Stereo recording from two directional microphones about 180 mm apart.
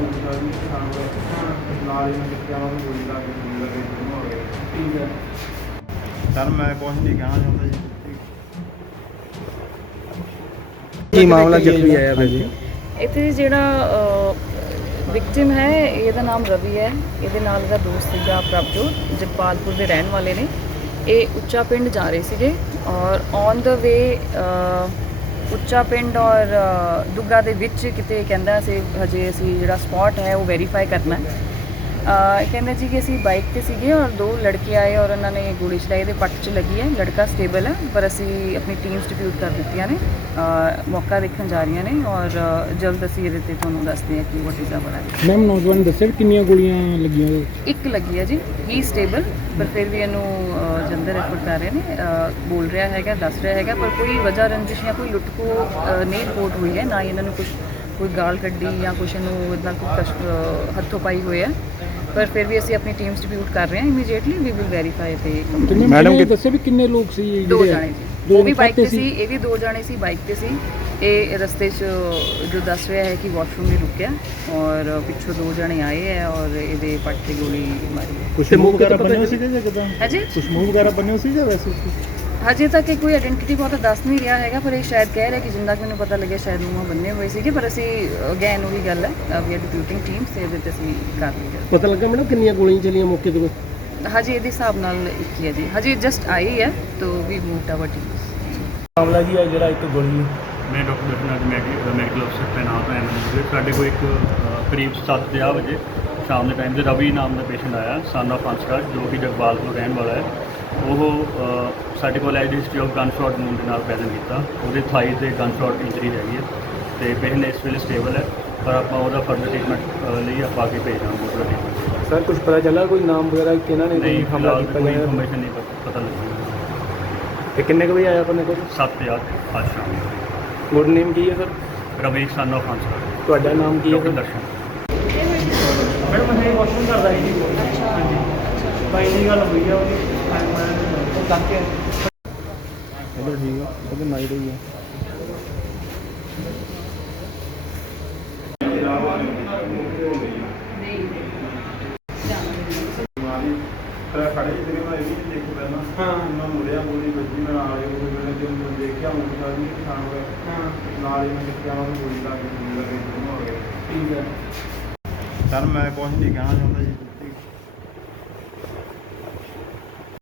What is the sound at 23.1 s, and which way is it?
Speech, centre (ahead or behind).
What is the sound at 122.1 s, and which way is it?
Speech, 10° right (ahead or behind).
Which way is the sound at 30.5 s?
5° left (ahead or behind).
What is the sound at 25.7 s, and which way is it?
Speech, 5° left (ahead or behind).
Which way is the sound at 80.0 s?
15° right (ahead or behind).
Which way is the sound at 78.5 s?
60° left (ahead or behind).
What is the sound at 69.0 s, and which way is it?
Speech, 15° right (ahead or behind).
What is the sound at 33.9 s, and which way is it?
Speech, centre (ahead or behind).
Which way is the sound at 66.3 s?
45° left (ahead or behind).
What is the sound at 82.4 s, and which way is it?
Speech, 15° right (ahead or behind).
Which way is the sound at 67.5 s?
15° right (ahead or behind).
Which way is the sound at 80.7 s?
40° left (ahead or behind).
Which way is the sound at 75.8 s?
10° right (ahead or behind).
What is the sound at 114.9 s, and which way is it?
Speech, 10° right (ahead or behind).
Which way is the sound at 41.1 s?
5° right (ahead or behind).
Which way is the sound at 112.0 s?
5° right (ahead or behind).